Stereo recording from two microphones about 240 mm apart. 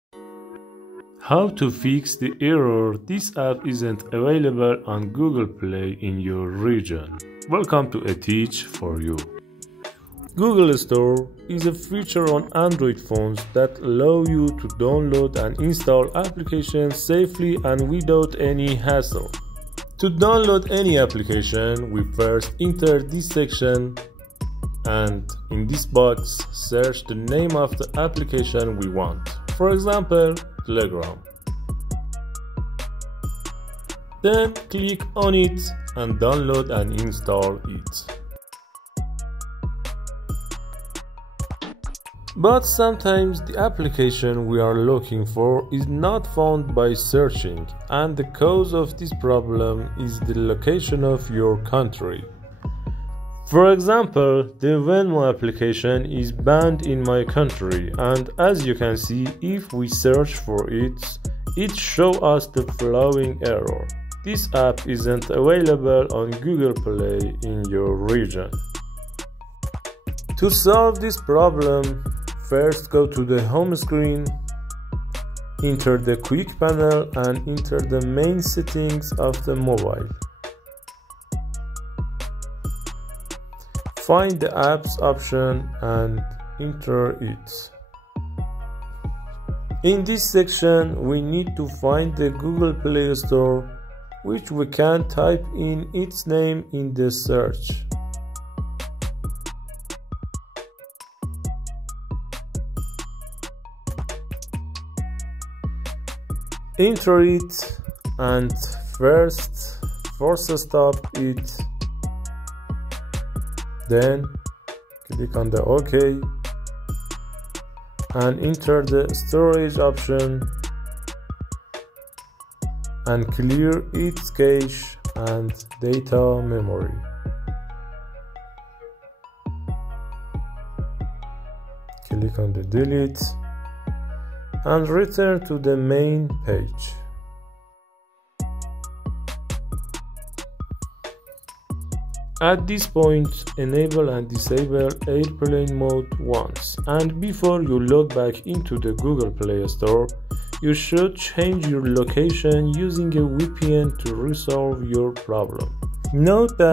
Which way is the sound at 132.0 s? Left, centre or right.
Centre.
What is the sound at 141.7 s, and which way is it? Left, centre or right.
Speech, centre.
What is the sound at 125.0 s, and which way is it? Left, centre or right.
Music, centre.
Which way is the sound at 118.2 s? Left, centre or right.
Centre.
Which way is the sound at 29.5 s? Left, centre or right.
Centre.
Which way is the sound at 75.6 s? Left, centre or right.
Centre.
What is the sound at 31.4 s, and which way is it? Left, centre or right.
Music, centre.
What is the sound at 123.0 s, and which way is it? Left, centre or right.
Speech, centre.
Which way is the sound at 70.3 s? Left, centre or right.
Centre.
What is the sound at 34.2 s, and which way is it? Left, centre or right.
Music, centre.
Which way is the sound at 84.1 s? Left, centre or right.
Centre.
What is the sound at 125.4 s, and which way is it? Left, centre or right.
Speech, centre.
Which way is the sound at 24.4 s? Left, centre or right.
Centre.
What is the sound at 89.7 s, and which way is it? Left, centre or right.
Speech, centre.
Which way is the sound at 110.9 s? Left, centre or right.
Centre.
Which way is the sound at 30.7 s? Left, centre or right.
Centre.